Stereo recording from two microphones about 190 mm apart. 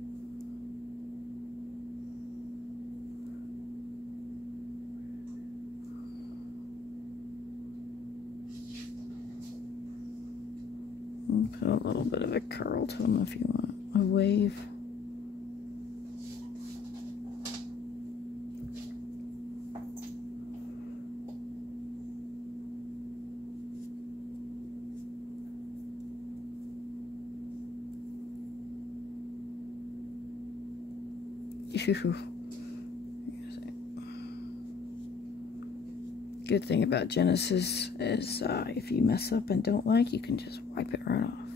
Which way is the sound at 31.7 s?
60° left (ahead or behind).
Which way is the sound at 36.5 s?
60° left (ahead or behind).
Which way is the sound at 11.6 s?
65° left (ahead or behind).